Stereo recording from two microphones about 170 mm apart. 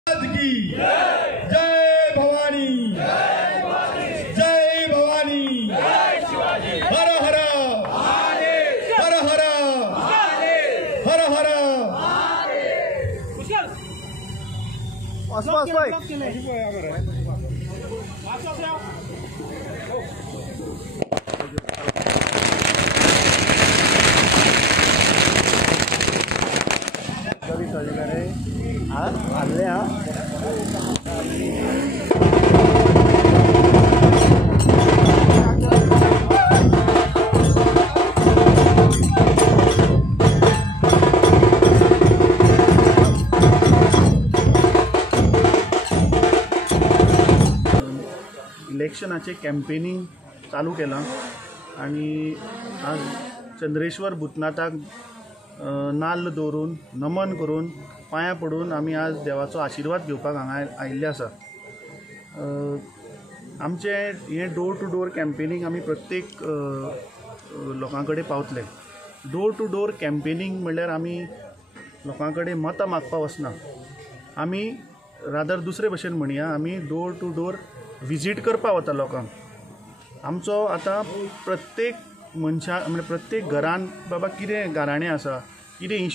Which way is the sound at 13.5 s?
60° right (ahead or behind).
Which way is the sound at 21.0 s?
70° right (ahead or behind).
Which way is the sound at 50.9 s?
10° right (ahead or behind).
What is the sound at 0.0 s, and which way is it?
Crowd, 60° left (ahead or behind).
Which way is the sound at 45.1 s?
40° left (ahead or behind).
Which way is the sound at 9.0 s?
60° left (ahead or behind).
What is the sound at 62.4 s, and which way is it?
Speech, centre (ahead or behind).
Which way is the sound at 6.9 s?
55° left (ahead or behind).